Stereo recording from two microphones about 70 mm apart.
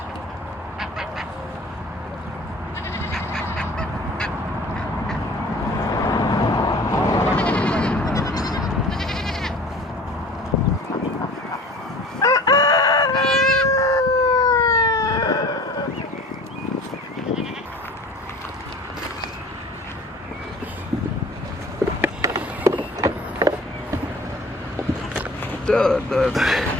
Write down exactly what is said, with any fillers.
Tuh, tuh, tuh.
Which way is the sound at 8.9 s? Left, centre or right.
Centre.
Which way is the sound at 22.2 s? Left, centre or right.
Right.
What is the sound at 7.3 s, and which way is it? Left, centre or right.
Sheep, centre.